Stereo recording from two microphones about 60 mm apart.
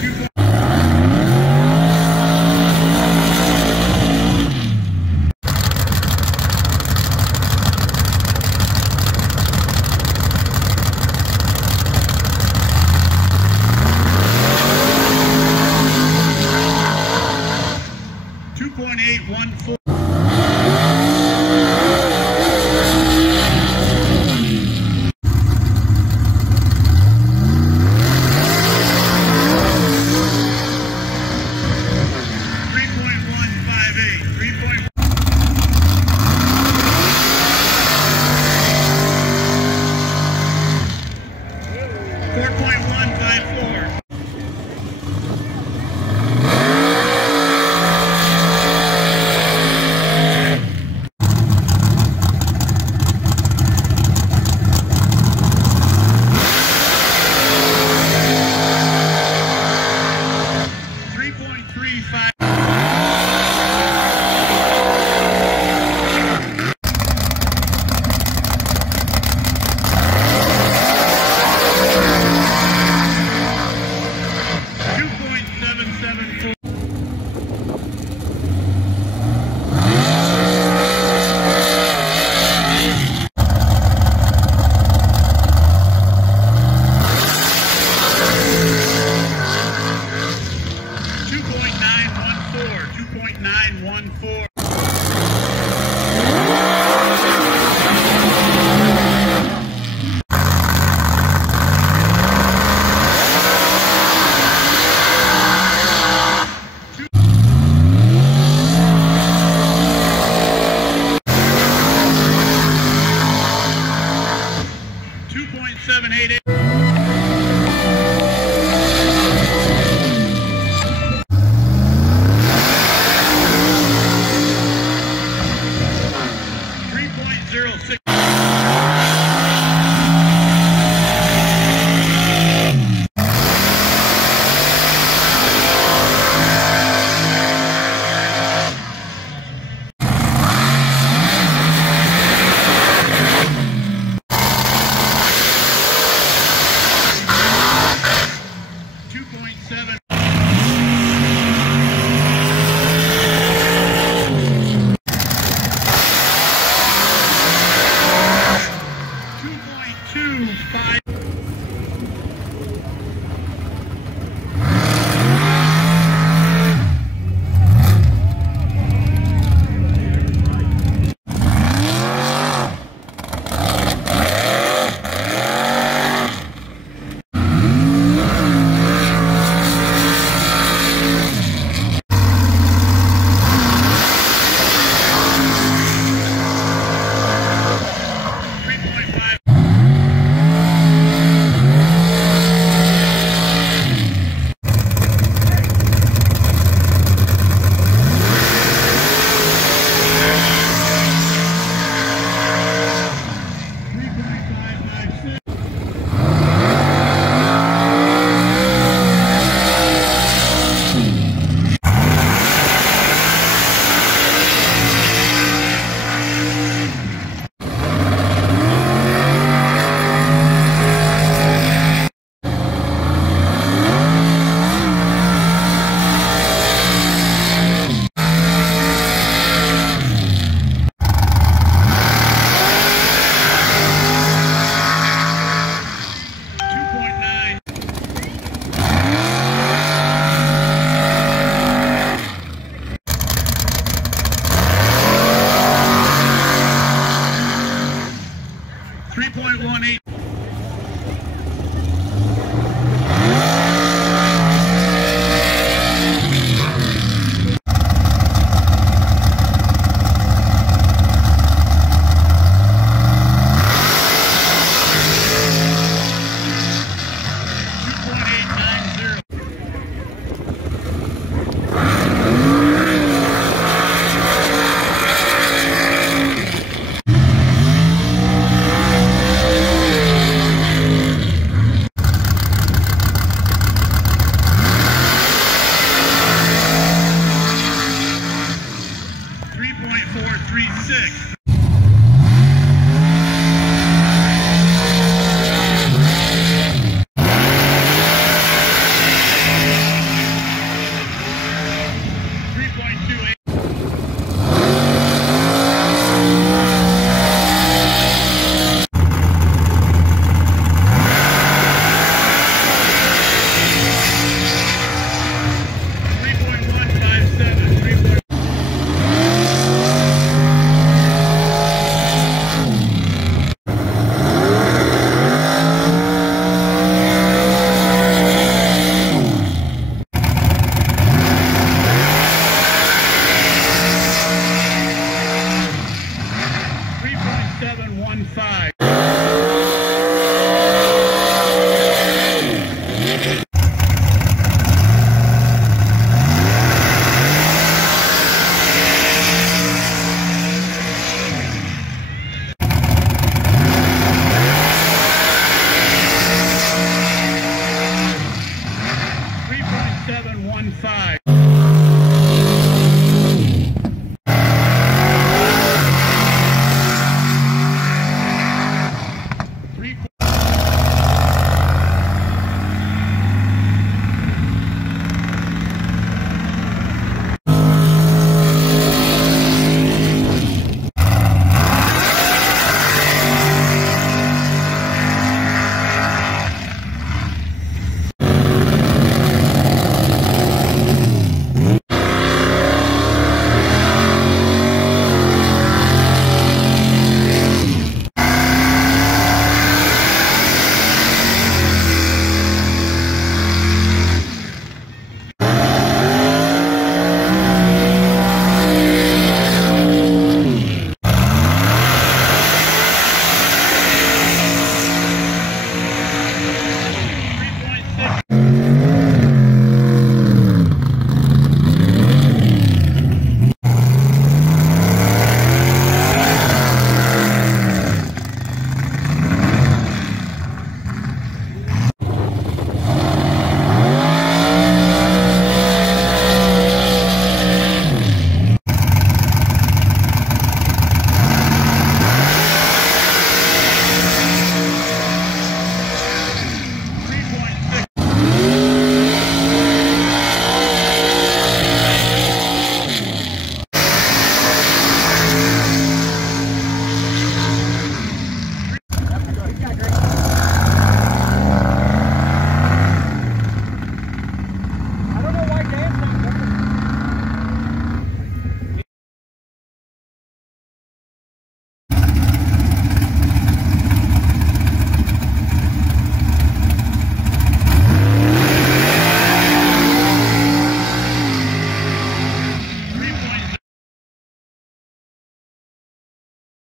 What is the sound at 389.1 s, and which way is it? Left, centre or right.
Vehicle, centre.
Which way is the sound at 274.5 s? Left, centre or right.
Centre.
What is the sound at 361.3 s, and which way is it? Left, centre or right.
Vehicle, right.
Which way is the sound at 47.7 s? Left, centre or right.
Right.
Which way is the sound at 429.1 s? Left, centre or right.
Centre.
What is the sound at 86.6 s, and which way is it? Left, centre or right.
Vehicle, right.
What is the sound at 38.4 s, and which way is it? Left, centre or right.
Vehicle, centre.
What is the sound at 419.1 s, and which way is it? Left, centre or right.
Vehicle, right.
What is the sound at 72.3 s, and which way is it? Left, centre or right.
Vehicle, centre.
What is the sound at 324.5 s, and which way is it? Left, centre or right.
Vehicle, centre.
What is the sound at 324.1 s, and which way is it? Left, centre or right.
Vehicle, centre.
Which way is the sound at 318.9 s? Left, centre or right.
Centre.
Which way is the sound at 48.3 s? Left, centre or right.
Centre.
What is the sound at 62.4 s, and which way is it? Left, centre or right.
Vehicle, centre.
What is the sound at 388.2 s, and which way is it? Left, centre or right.
Vehicle, right.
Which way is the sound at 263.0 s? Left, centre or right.
Centre.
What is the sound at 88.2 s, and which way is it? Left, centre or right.
Vehicle, centre.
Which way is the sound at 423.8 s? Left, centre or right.
Centre.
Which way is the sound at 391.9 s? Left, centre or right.
Centre.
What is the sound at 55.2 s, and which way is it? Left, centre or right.
Vehicle, right.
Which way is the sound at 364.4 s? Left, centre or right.
Centre.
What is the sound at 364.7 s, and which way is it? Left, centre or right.
Vehicle, centre.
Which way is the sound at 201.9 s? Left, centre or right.
Centre.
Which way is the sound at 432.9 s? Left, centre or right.
Centre.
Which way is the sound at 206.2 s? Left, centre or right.
Centre.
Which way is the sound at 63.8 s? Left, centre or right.
Right.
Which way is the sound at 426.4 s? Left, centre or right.
Centre.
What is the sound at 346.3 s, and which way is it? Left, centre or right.
Vehicle, centre.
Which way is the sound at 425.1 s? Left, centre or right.
Centre.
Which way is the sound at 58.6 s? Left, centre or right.
Centre.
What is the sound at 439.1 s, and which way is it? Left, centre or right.
Vehicle, right.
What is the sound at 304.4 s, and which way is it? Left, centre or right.
Vehicle, centre.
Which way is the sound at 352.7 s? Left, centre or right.
Centre.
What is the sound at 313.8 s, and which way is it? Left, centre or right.
Music, centre.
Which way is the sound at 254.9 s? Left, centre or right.
Centre.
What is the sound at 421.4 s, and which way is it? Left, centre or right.
Vehicle, centre.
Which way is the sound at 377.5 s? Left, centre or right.
Right.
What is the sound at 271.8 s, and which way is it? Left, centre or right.
Vehicle, centre.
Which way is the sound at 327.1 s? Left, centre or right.
Centre.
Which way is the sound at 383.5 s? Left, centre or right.
Centre.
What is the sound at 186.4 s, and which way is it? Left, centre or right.
Vehicle, centre.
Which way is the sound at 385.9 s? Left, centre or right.
Centre.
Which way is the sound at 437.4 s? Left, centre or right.
Centre.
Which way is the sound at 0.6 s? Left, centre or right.
Centre.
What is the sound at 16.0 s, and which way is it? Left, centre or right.
Vehicle, centre.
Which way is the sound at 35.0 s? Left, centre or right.
Centre.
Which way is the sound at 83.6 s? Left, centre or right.
Centre.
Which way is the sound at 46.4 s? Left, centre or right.
Centre.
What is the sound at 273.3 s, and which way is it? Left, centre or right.
Vehicle, right.